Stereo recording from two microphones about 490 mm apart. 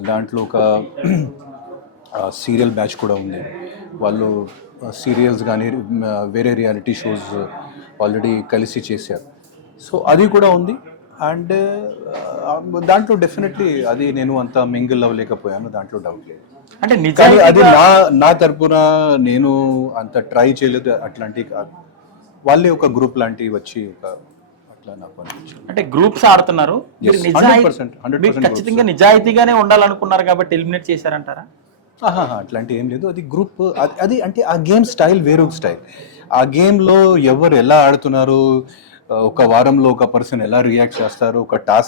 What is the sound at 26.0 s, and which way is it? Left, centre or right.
Speech, right.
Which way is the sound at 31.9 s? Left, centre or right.
Left.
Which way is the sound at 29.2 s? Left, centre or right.
Right.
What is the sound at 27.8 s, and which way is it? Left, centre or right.
Speech, left.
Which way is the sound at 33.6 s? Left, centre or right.
Left.